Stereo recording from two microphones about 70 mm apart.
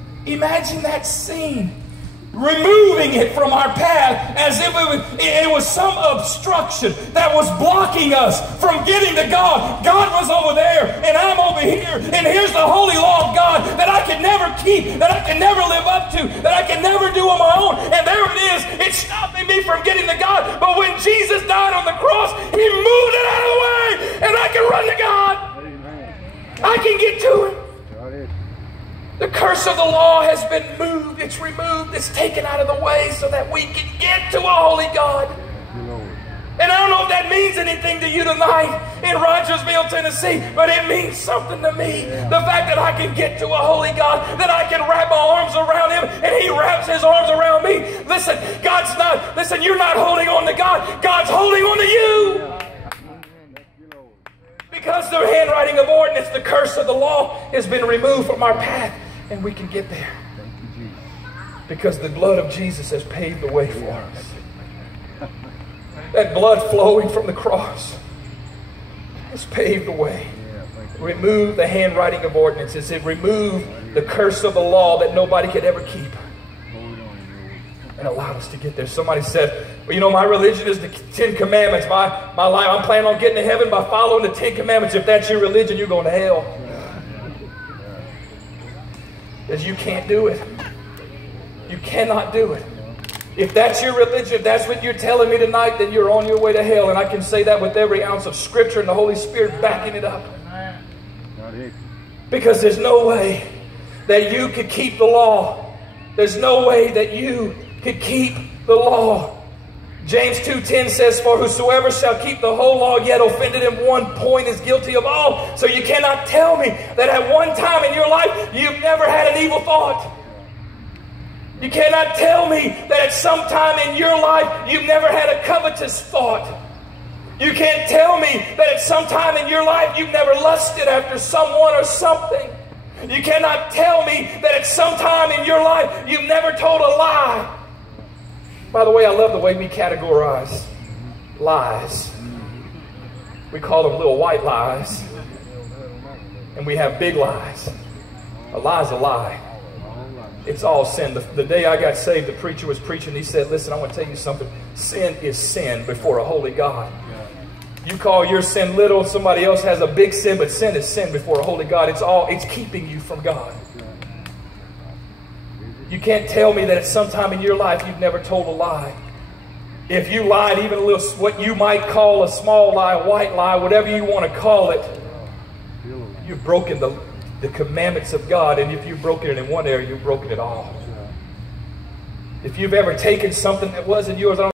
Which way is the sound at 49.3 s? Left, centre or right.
Right.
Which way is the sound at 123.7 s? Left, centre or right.
Right.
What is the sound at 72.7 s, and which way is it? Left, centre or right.
A man's voice, right.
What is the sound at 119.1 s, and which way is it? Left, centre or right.
Music, right.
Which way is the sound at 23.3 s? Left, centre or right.
Right.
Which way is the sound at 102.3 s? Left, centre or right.
Right.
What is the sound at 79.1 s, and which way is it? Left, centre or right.
A man's voice, right.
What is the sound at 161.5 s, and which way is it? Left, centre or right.
A man's voice, right.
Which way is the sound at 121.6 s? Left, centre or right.
Right.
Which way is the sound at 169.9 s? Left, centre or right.
Right.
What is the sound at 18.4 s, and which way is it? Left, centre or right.
A man's voice, right.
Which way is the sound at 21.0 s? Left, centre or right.
Right.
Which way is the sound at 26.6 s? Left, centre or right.
Right.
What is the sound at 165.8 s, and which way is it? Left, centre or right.
A man's voice, right.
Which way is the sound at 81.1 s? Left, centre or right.
Right.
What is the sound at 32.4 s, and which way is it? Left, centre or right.
Music, right.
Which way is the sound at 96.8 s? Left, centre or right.
Right.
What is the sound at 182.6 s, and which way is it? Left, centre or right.
A man's voice, right.